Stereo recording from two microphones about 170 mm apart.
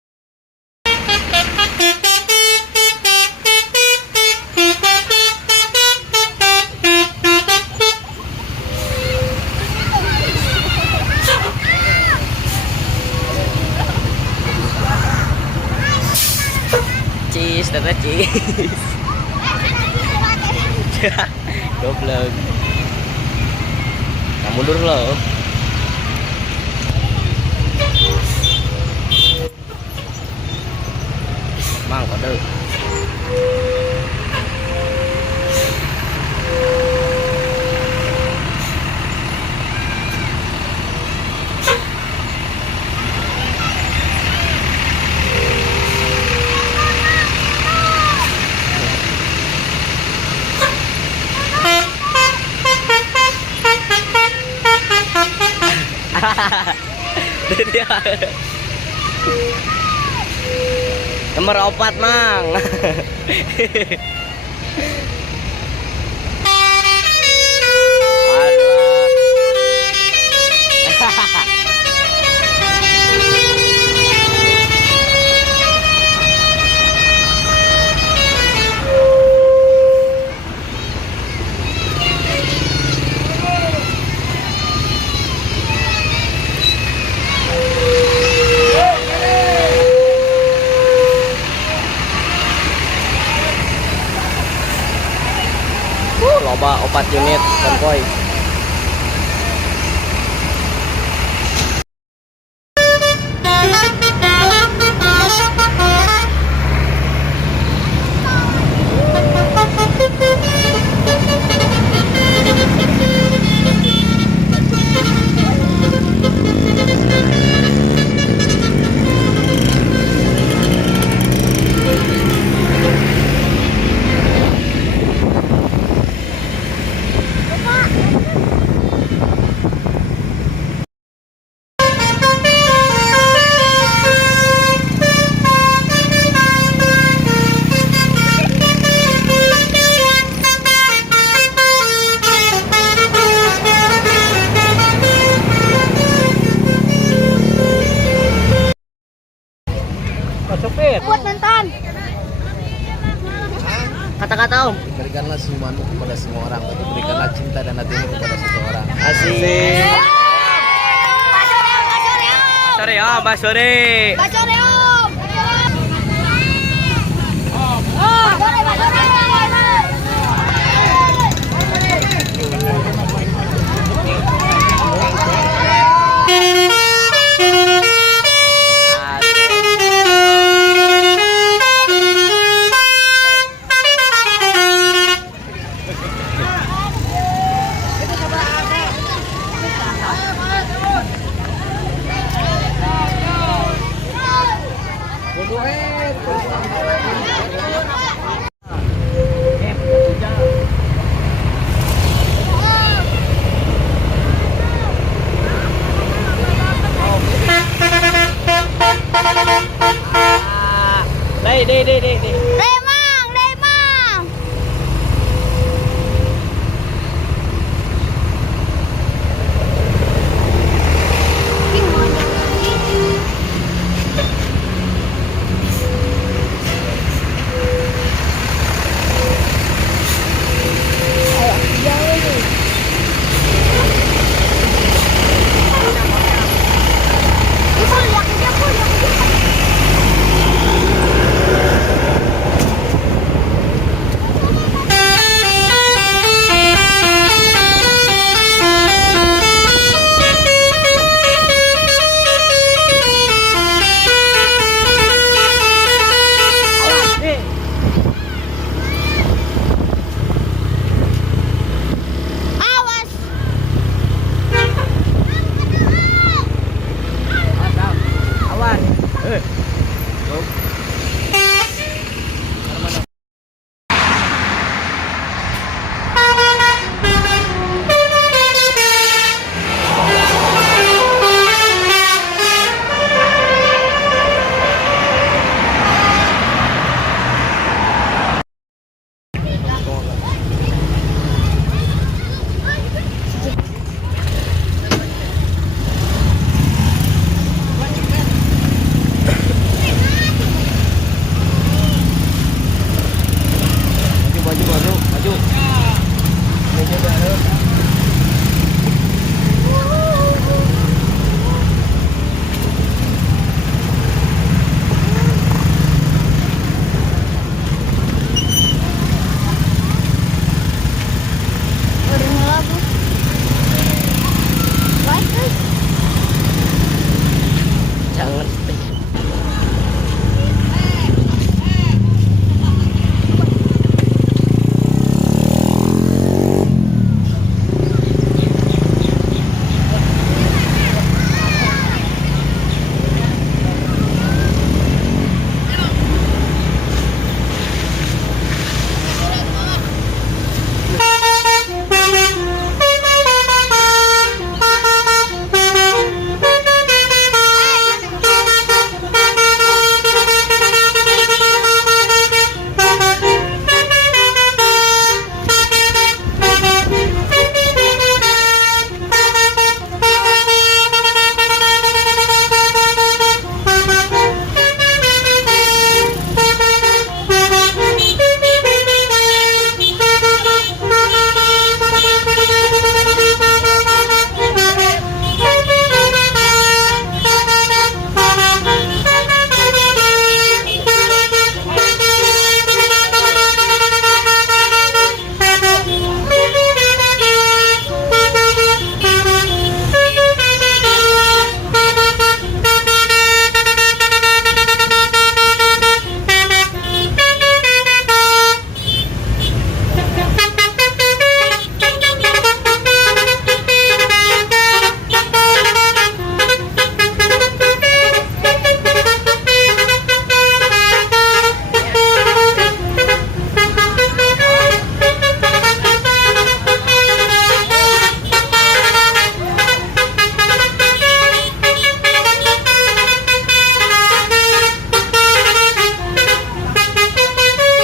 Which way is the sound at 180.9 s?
10° right (ahead or behind).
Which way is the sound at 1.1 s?
Centre (ahead or behind).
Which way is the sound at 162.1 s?
45° right (ahead or behind).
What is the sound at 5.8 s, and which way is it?
Vehicle, 20° right (ahead or behind).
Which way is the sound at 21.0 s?
Centre (ahead or behind).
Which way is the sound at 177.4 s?
10° right (ahead or behind).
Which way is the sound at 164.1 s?
45° right (ahead or behind).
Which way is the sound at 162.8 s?
10° right (ahead or behind).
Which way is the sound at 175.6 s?
10° left (ahead or behind).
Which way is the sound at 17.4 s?
10° left (ahead or behind).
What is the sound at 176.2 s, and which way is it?
Vehicle, 10° right (ahead or behind).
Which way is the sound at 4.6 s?
30° right (ahead or behind).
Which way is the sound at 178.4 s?
15° right (ahead or behind).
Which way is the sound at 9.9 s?
65° right (ahead or behind).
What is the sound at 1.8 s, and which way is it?
Vehicle, 50° right (ahead or behind).